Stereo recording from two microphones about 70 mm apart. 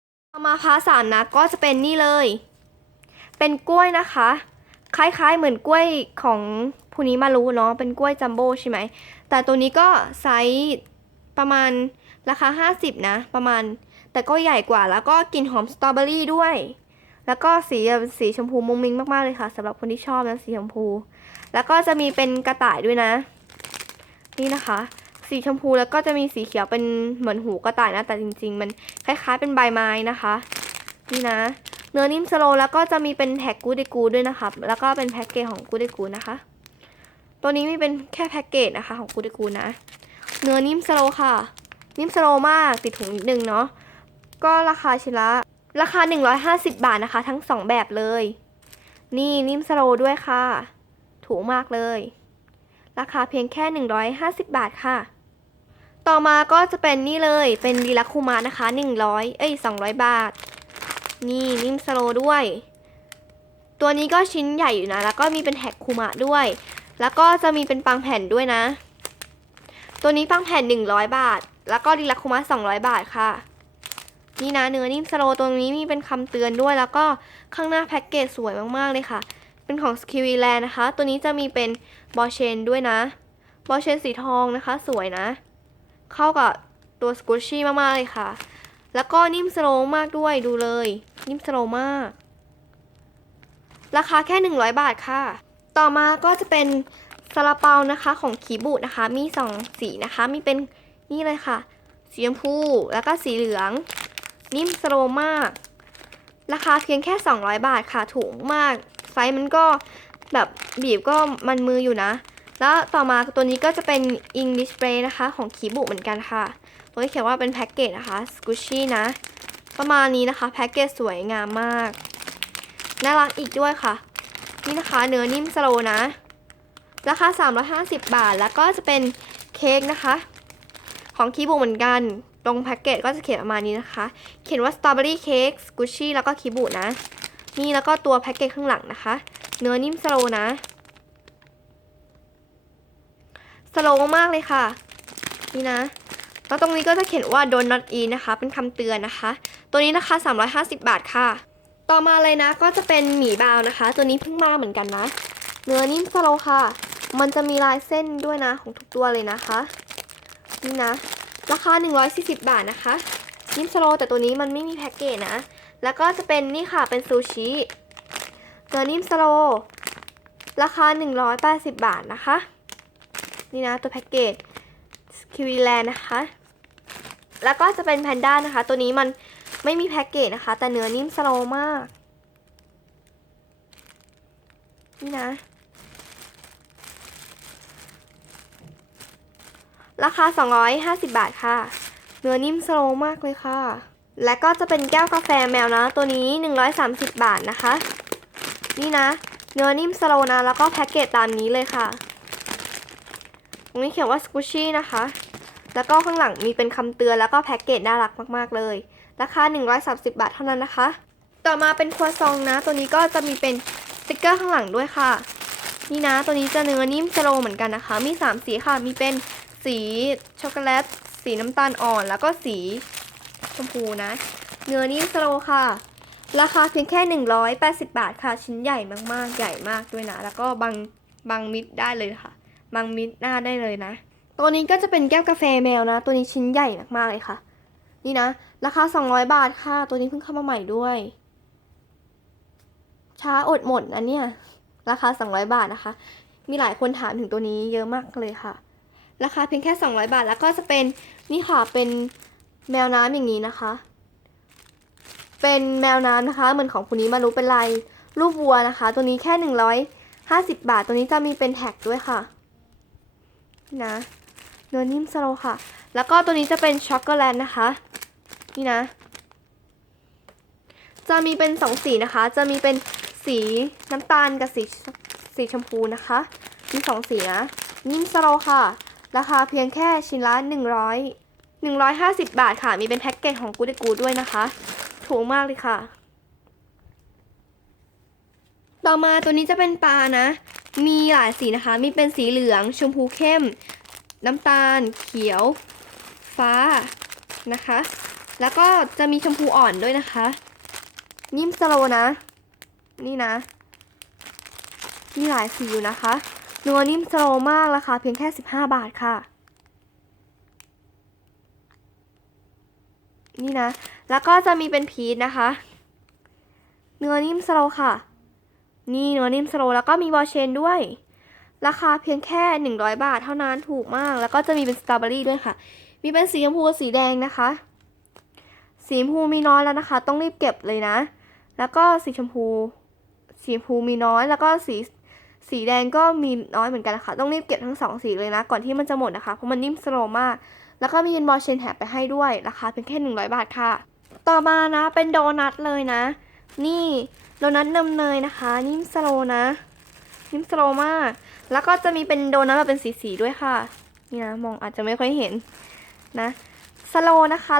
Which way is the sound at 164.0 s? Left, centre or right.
Left.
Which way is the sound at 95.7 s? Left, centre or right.
Centre.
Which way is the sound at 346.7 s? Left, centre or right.
Right.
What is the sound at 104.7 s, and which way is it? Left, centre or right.
Speech, centre.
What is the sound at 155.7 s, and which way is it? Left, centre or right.
Speech, left.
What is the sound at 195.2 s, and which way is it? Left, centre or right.
Speech, left.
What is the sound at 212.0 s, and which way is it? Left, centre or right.
Speech, right.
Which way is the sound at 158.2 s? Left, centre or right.
Left.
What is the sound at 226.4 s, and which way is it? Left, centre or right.
A woman's voice, left.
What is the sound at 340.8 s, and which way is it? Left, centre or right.
A woman's voice, left.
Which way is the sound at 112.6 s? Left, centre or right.
Centre.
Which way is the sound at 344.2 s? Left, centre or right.
Left.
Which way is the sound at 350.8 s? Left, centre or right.
Centre.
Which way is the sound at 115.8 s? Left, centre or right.
Centre.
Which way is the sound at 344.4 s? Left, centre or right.
Left.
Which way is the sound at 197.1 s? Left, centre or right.
Left.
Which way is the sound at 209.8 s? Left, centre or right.
Left.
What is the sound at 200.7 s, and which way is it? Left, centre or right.
Speech, left.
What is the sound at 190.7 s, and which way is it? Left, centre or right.
Speech, centre.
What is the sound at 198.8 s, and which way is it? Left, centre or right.
Speech, left.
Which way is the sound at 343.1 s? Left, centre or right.
Left.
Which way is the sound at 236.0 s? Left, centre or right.
Left.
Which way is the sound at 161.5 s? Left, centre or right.
Left.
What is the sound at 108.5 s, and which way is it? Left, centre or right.
Speech, centre.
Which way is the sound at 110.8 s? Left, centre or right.
Centre.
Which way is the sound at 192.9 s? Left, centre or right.
Left.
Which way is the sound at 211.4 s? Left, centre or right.
Centre.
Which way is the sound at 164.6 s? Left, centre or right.
Centre.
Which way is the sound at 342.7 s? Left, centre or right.
Left.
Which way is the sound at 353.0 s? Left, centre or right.
Left.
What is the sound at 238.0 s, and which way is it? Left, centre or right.
A woman's voice, left.